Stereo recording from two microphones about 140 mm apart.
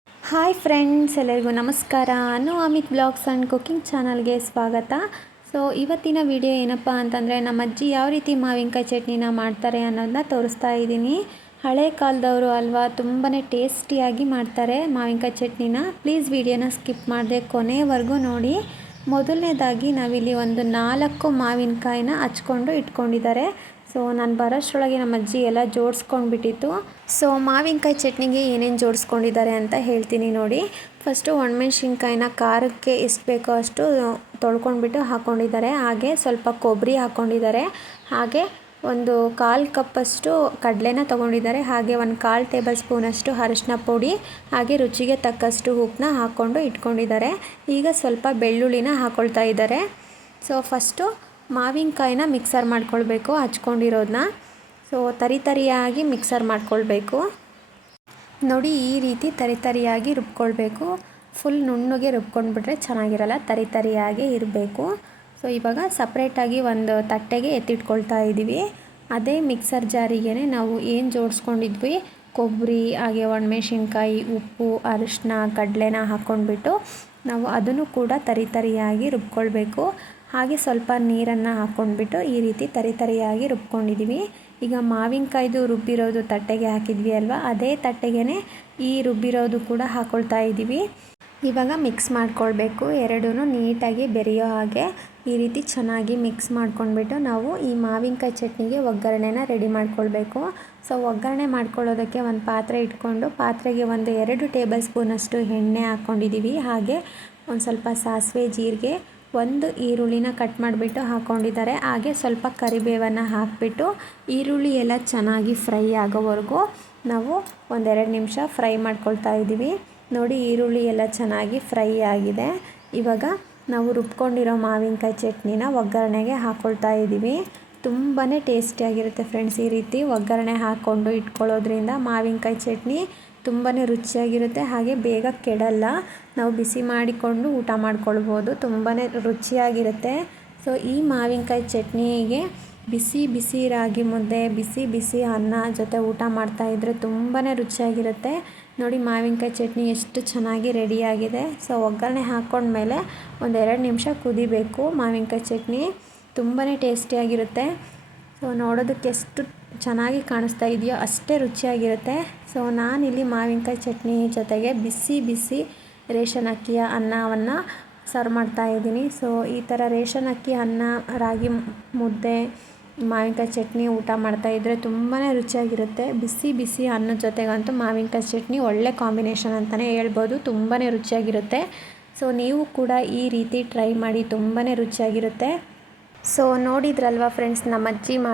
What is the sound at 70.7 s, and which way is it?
A woman's voice, 10° right (ahead or behind).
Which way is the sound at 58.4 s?
20° right (ahead or behind).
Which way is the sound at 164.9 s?
10° right (ahead or behind).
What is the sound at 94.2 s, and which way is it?
Speech, 20° right (ahead or behind).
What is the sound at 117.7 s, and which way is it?
A woman's voice, 20° right (ahead or behind).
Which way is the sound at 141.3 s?
15° right (ahead or behind).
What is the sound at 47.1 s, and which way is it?
A woman's voice, 15° right (ahead or behind).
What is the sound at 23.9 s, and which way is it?
A woman's voice, 15° right (ahead or behind).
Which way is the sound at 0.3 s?
20° right (ahead or behind).